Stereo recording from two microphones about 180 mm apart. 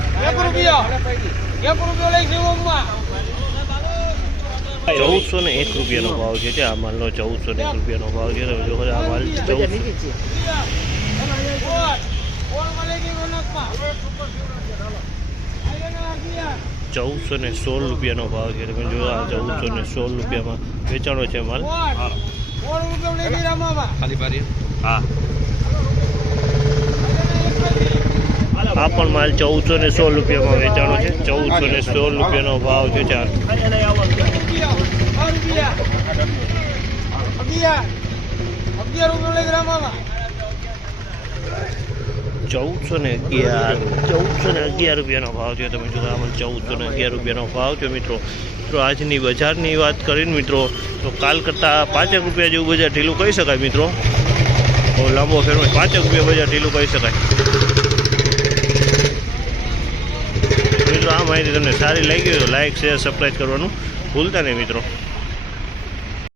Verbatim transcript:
એક રૂપિયા એક રૂપિયો લઈ શિવમમાં ચૌદસો ને એક રૂપિયાનો ભાવ છે તે આ માલનો ચૌદસો ને એક રૂપિયાનો ભાવ છે જો આ માલ ચૌદસો ચૌદસો ને સોળ રૂપિયાનો ભાવ છે તમે જો આ ચૌદસો ને સોળ રૂપિયામાં વેચાણો છે માલ હા આ પણ માલ ચૌદસો ને સોળ રૂપિયામાં વેચાણો છે ચૌદસો ને સોળ રૂપિયાનો ભાવ છે ચાર ચૌદસો ને અગિયાર ચૌદસો ને અગિયાર રૂપિયાનો ભાવ છે તમે જો આમાં ચૌદસો ને અગિયાર રૂપિયાનો ભાવ છે મિત્રો મિત્રો આજની બજારની વાત કરીને મિત્રો તો કાલ કરતાં પાંચેક રૂપિયા જેવું બજાર ઢીલું કહી શકાય મિત્રો બહુ લાંબો ફેરવો પાંચેક રૂપિયા બજાર ઢીલું કહી શકાય મિત્રો આ માહિતી તમને સારી લાગી હોય તો લાઇક શેર સબસ્ક્રાઈબ કરવાનું ભૂલતા નહીં મિત્રો.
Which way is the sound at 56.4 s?
Centre (ahead or behind).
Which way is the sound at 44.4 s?
15° left (ahead or behind).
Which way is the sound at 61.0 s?
Centre (ahead or behind).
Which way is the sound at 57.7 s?
20° left (ahead or behind).